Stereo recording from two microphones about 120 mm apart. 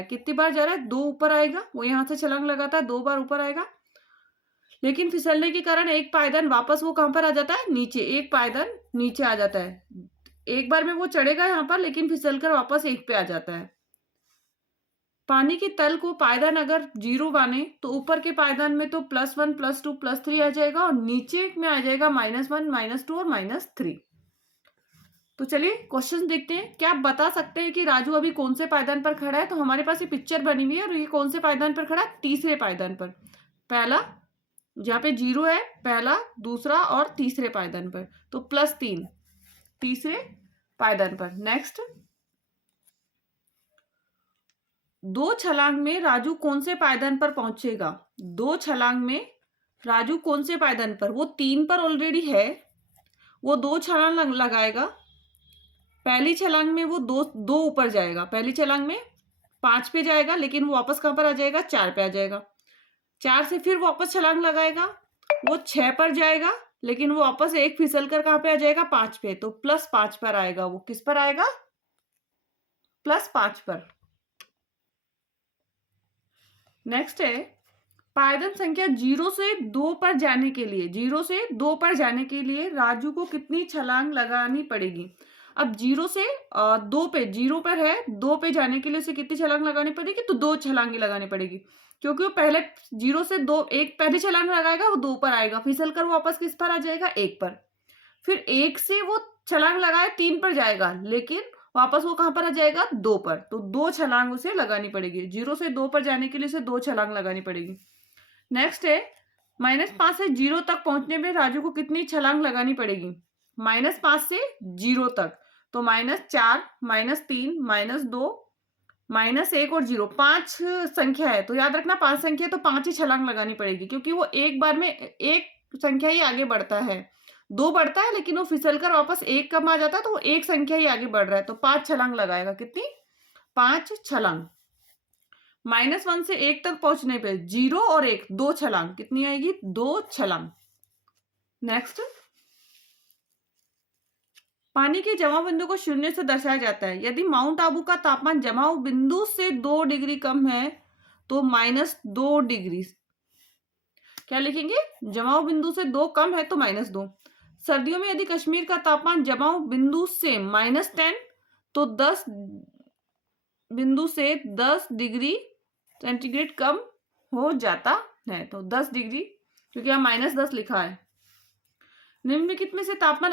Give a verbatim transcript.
कितनी बार जा रहा है, दो ऊपर आएगा, वो यहाँ से छलांग लगाता है, दो बार ऊपर आएगा, लेकिन फिसलने के कारण एक पायदान वापस वो कहां पर आ जाता है, नीचे, एक पायदान नीचे आ जाता है। एक बार में वो चढ़ेगा यहाँ पर, लेकिन फिसल कर वापस एक पे आ जाता है। पानी की तल को पायदान अगर जीरो माने तो ऊपर के पायदान में तो plus one plus two plus three आ जाएगा और नीचे में आ जाएगा माइनस वन माइनस टू और माइनस थ्री। तो चलिए क्वेश्चन देखते हैं। क्या आप बता सकते हैं कि राजू अभी कौन से पायदान पर खड़ा है? तो हमारे पास ये पिक्चर बनी हुई है और ये कौन से पायदान पर खड़ा है, तीसरे पायदान पर। पहला जहाँ पे जीरो है, पहला, दूसरा और तीसरे पायदान पर, तो प्लस तीन तीसरे पायदान पर। नेक्स्ट, दो छलांग में राजू कौन से पायदान पर पहुंचेगा? दो छलांग में राजू कौन से पायदान पर? वो तीन पर ऑलरेडी है, वो दो छलांग लगाएगा। पहली छलांग में वो दो दो ऊपर जाएगा, पहली छलांग में पांच पे जाएगा, लेकिन वो वापस कहां पर आ जाएगा, चार पे आ जाएगा। चार से फिर वापस छलांग लगाएगा, वो छह पर जाएगा, लेकिन वो वापस एक फिसल कर कहां पे आ जाएगा, पांच पे, तो प्लस पांच पर आएगा। वो किस पर आएगा, प्लस पांच पर। नेक्स्ट है, पायदान संख्या जीरो से दो पर जाने के लिए, जीरो से दो पर जाने के लिए राजू को कितनी छलांग लगानी पड़ेगी? अब जीरो से दो पे, जीरो पर है, दो पे जाने के लिए उसे कितनी छलांग लगानी पड़ेगी? तो दो छलांगी लगानी पड़ेगी, क्योंकि वो पहले जीरो से दो, एक पहले छलांग लगाएगा, वो दो पर आएगा, फिसल कर वो वापस किस पर आ जाएगा, एक पर। फिर एक से वो छलांग लगाए तीन पर जाएगा, लेकिन वापस वो कहां पर आ जाएगा, दो पर, तो दो छलांग उसे लगानी पड़ेगी। जीरो से दो पर जाने के लिए उसे दो छलांग लगानी पड़ेगी। नेक्स्ट है, माइनस पांच से जीरो तक पहुंचने में राजू को कितनी छलांग लगानी पड़ेगी? माइनस पांच से जीरो तक, तो माइनस चार, माइनस तीन, माइनस दो, माइनस एक और जीरो, पांच संख्या है, तो याद रखना पांच संख्या है तो पांच ही छलांग लगानी पड़ेगी, क्योंकि वो एक बार में एक संख्या ही आगे बढ़ता है। दो बढ़ता है, लेकिन वो फिसल कर वापस एक कम आ जाता है, तो वो एक संख्या ही आगे बढ़ रहा है, तो पांच छलांग लगाएगा। कितनी? पांच छलांग। माइनस वन से एक तक पहुंचने पे जीरो और एक, दो छलांग, कितनी आएगी? दो छलांग। नेक्स्ट, पानी के जमाव बिंदु को शून्य से दर्शाया जाता है। यदि माउंट आबू का तापमान जमाव बिंदु से दो डिग्री कम है तो माइनस दो डिग्री। क्या लिखेंगे? जमाव बिंदु से दो कम है तो माइनस दो। सर्दियों में यदि कश्मीर का तापमान जमाव बिंदु से माइनस टेन तो दस बिंदु से दस डिग्री सेंटीग्रेड कम हो जाता है, तो दस डिग्री, क्योंकि यहाँ माइनस दस लिखा है। निम्नलिखित में से तापमान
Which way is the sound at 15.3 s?
45° right (ahead or behind).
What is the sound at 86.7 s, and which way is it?
Speech, 45° right (ahead or behind).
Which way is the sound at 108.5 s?
40° right (ahead or behind).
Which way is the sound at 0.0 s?
40° right (ahead or behind).